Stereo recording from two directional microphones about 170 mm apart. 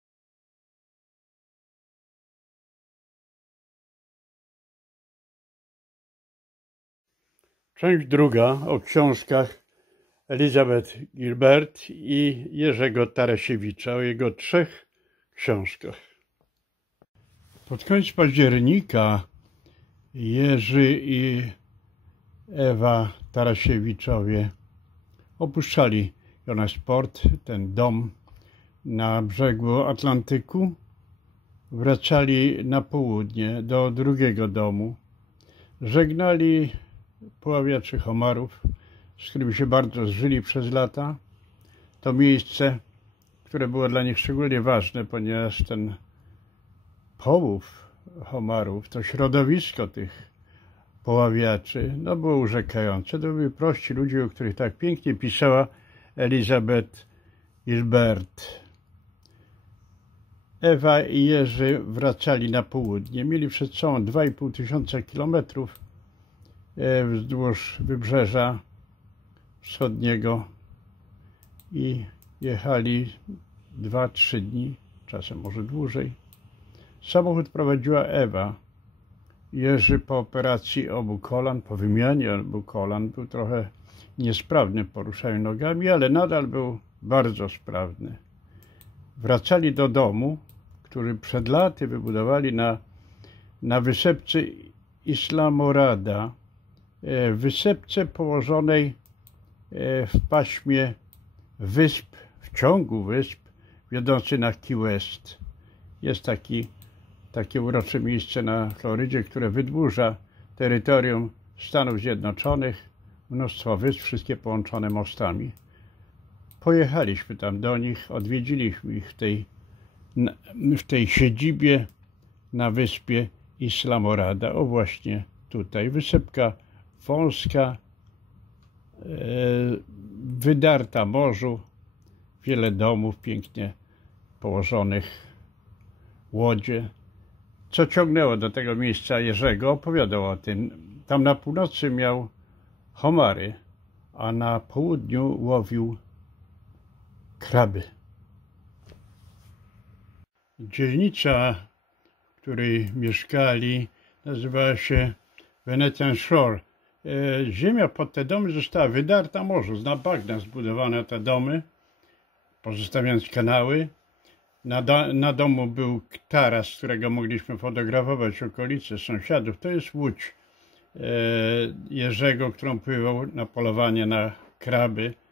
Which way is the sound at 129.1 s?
35° left (ahead or behind).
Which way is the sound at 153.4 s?
50° left (ahead or behind).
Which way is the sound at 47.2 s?
25° left (ahead or behind).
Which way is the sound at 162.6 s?
50° left (ahead or behind).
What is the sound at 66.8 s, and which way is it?
Speech, 25° left (ahead or behind).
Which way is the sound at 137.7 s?
20° left (ahead or behind).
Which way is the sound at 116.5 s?
20° left (ahead or behind).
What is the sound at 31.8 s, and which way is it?
Speech, 30° left (ahead or behind).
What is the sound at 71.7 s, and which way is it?
Speech, 25° left (ahead or behind).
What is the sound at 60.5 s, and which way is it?
Speech, 25° left (ahead or behind).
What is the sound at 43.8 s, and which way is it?
Speech, 15° left (ahead or behind).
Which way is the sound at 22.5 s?
30° left (ahead or behind).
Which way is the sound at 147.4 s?
25° left (ahead or behind).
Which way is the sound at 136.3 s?
30° left (ahead or behind).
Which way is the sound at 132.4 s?
35° left (ahead or behind).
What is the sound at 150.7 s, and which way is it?
Speech, 45° left (ahead or behind).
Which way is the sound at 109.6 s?
20° left (ahead or behind).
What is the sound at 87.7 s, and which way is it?
Speech, 20° left (ahead or behind).